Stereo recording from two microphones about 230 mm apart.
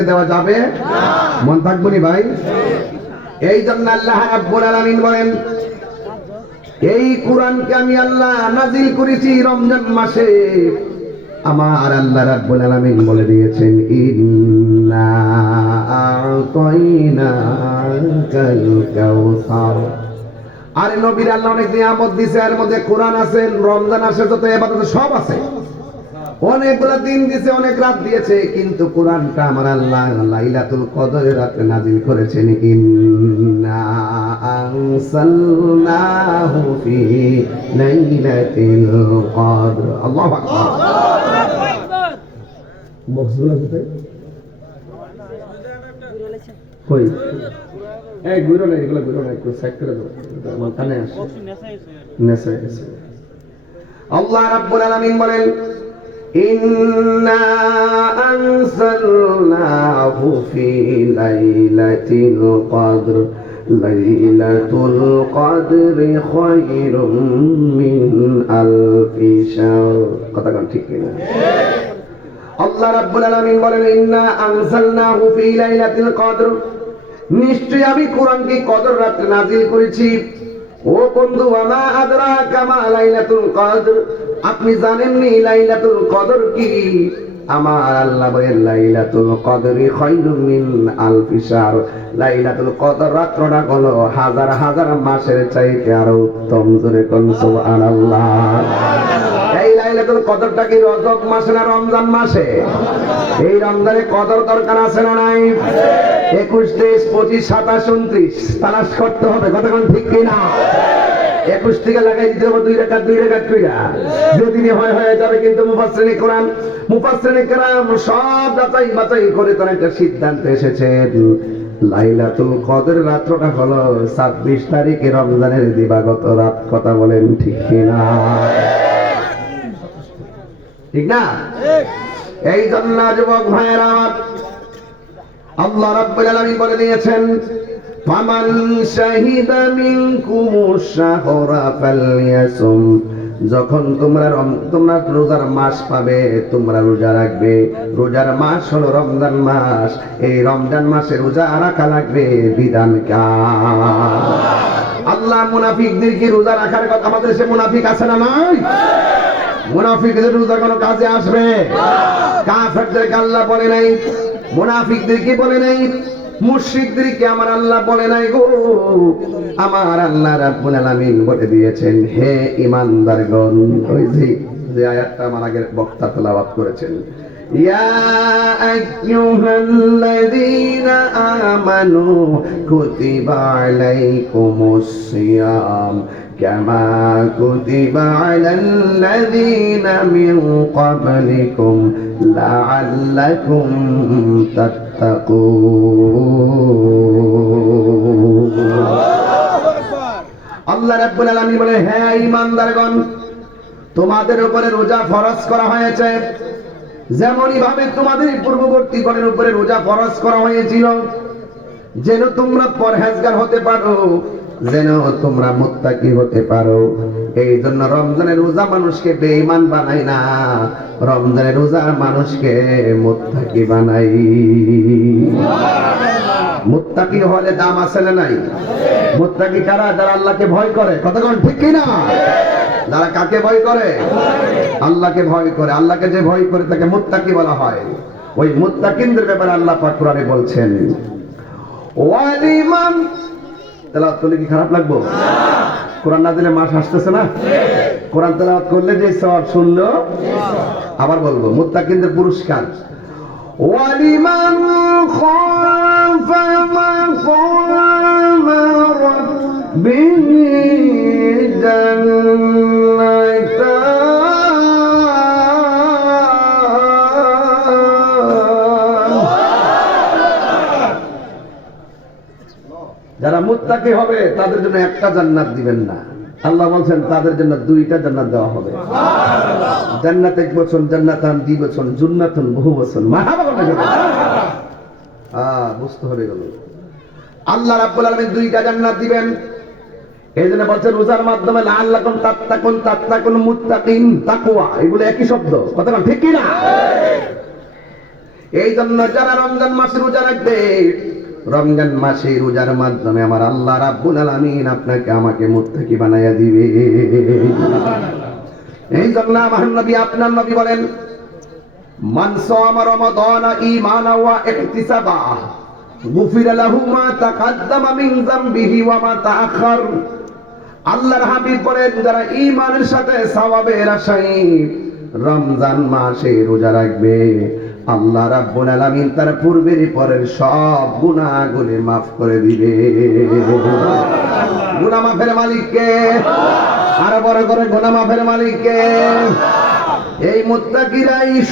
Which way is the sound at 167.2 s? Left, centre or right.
Left.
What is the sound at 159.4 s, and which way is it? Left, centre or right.
A man's voice, left.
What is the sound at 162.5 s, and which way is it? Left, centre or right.
Speech, left.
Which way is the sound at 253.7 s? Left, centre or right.
Left.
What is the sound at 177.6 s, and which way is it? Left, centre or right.
Speech, left.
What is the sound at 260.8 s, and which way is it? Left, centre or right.
Music, left.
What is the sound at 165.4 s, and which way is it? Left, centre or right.
Speech, left.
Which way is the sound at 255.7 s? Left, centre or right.
Left.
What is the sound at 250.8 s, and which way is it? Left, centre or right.
Chuckle, left.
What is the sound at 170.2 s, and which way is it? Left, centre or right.
Speech, left.